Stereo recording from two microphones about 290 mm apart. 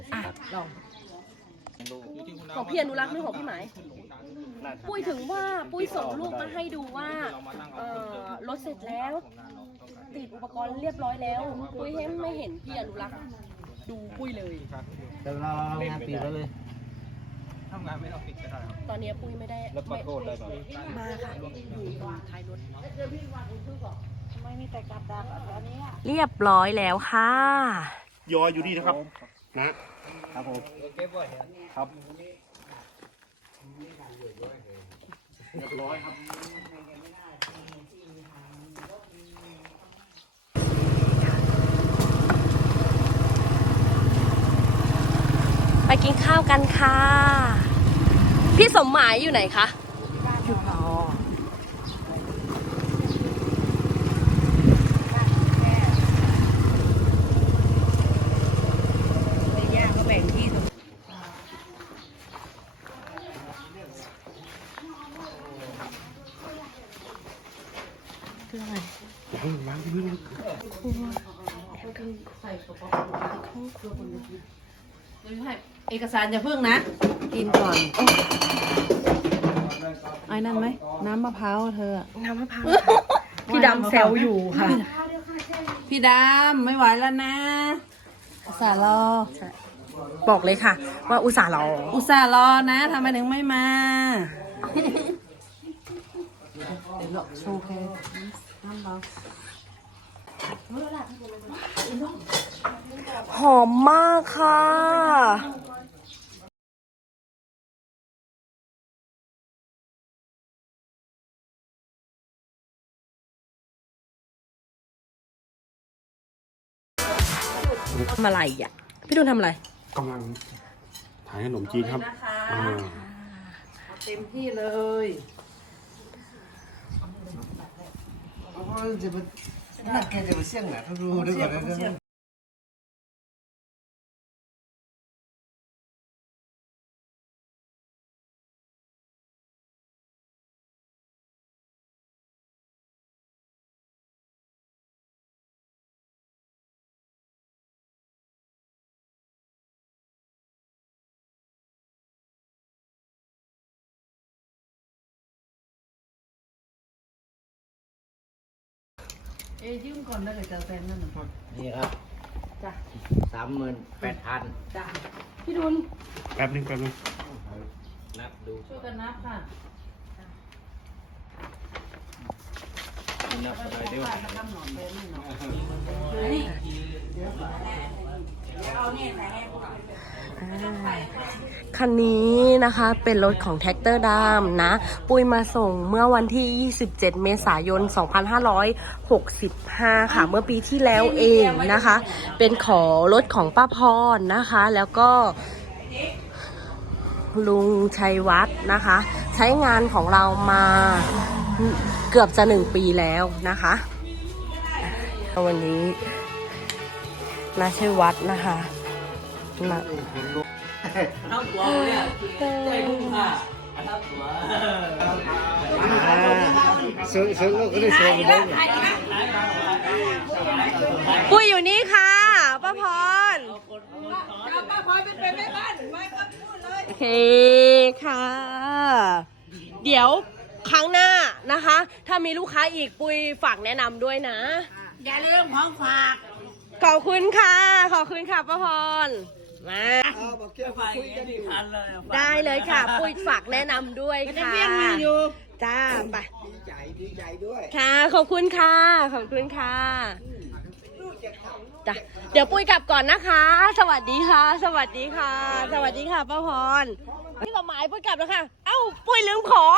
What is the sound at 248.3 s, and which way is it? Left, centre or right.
A woman's voice, centre.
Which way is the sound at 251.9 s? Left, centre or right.
Centre.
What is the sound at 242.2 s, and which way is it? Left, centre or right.
A woman's voice, centre.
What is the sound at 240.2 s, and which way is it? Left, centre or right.
A man's voice, right.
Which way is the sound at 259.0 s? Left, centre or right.
Centre.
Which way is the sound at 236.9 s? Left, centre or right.
Centre.